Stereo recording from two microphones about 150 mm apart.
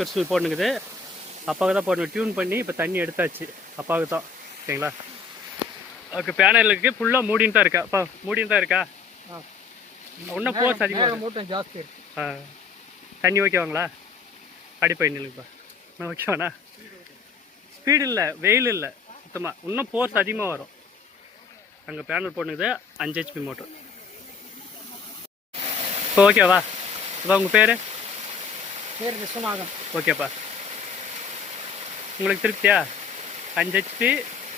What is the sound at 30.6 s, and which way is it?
Vehicle, 45° right (ahead or behind).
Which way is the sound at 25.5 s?
40° right (ahead or behind).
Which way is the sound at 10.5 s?
15° right (ahead or behind).